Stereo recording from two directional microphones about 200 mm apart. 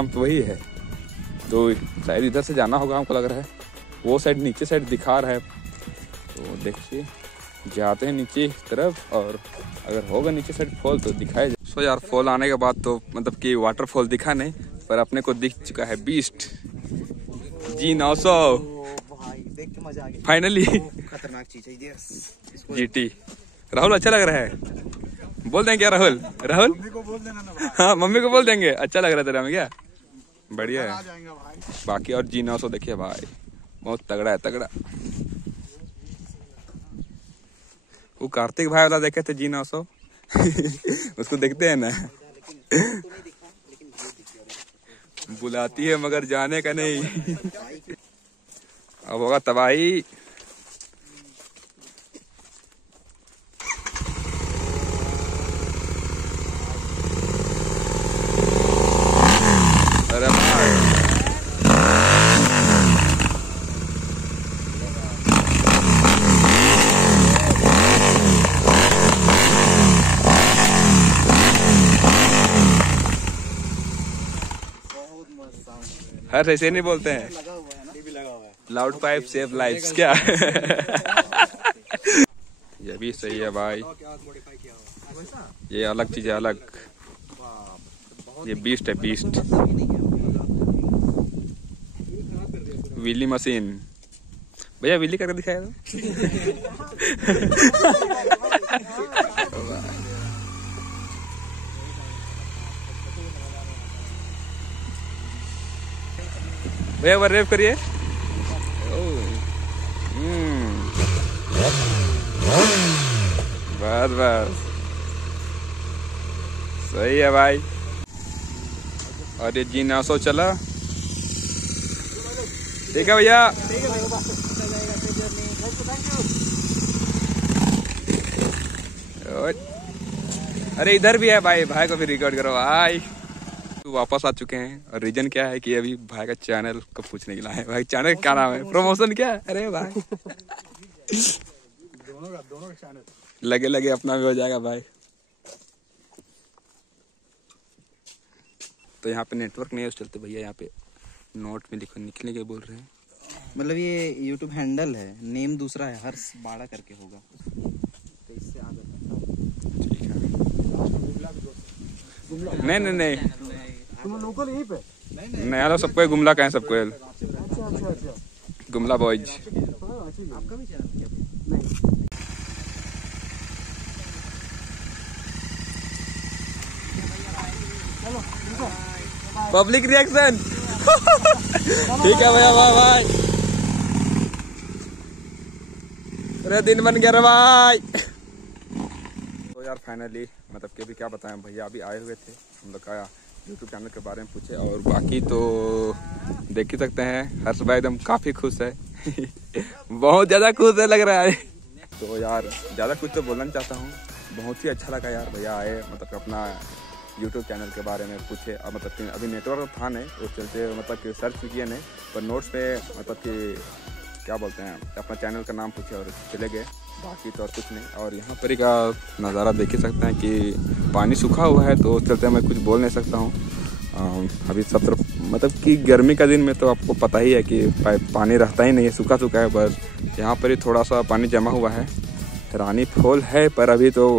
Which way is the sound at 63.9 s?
15° left (ahead or behind).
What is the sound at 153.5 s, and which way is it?
Speech, 70° left (ahead or behind).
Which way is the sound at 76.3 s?
5° right (ahead or behind).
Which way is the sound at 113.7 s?
10° left (ahead or behind).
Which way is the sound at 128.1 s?
60° right (ahead or behind).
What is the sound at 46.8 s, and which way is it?
Speech, 5° left (ahead or behind).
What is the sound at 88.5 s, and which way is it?
Speech, 5° left (ahead or behind).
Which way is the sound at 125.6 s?
25° left (ahead or behind).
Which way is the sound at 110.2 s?
5° left (ahead or behind).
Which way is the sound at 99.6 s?
20° left (ahead or behind).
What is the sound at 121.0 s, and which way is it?
Vehicle, 40° left (ahead or behind).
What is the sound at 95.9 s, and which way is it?
Speech, 50° left (ahead or behind).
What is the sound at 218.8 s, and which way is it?
Speech, centre (ahead or behind).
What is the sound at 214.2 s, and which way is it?
Speech, 10° left (ahead or behind).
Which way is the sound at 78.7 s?
5° right (ahead or behind).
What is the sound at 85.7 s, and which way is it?
A man's voice, centre (ahead or behind).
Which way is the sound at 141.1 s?
30° left (ahead or behind).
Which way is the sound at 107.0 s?
10° left (ahead or behind).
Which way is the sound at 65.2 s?
5° left (ahead or behind).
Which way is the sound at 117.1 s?
10° left (ahead or behind).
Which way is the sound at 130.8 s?
10° left (ahead or behind).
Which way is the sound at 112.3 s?
Centre (ahead or behind).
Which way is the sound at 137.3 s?
10° left (ahead or behind).